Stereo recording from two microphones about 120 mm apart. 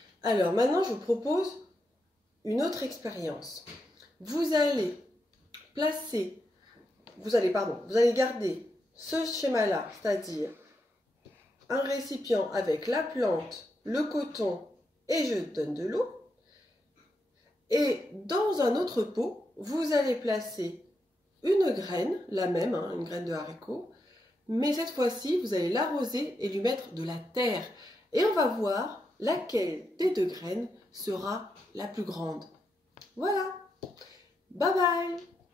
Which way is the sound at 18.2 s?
35° right (ahead or behind).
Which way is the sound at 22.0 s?
30° right (ahead or behind).